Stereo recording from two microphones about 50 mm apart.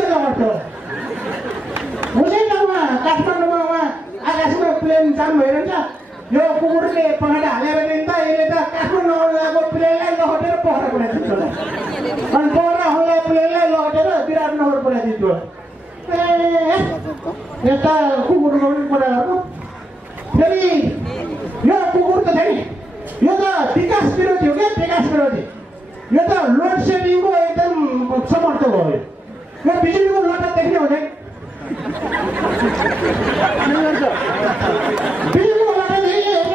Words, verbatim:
उसै ठाउँमा काठमाडौँमा उहाँ आकाशमा प्लेन जाम भइरहन्छ यो कुकुरले पहाड हालेर नि त यसले त काठमाडौँ आउलाको प्लेनलाई लहटेर पहरा बनाइदिन्छ होला अनि पहरा आउला प्लेनलाई लहटेर विराटनगर बनाइदिन्छ होला ए यस्ता कुकुरको पनि कुराहरू फेरि यो कुकुर त छैन यो त विकास विरोधी हो क्या विकास विरोधी यो त लोड सेडिङको एकदम समर्थक हो यो बिजुलीको लट्टा देख्ने हुँदैन बिजुलीको लट्टा देख्ने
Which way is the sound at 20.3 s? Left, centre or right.
Right.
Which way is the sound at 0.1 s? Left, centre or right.
Right.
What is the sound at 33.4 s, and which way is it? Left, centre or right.
Chatter, right.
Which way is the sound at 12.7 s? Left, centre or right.
Right.